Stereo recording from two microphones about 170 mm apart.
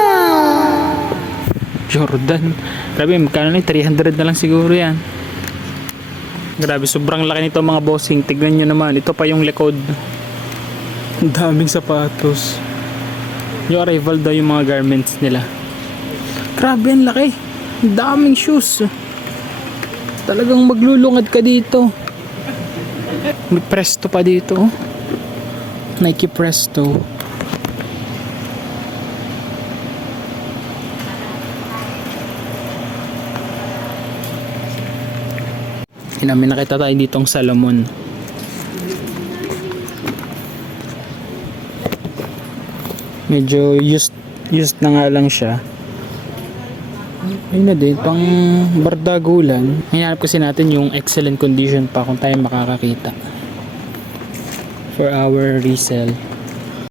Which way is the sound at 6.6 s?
5° left (ahead or behind).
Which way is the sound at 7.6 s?
20° right (ahead or behind).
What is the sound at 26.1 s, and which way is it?
Speech, 25° right (ahead or behind).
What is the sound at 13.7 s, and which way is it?
Speech, 30° left (ahead or behind).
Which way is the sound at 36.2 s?
20° right (ahead or behind).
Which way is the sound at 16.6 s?
15° left (ahead or behind).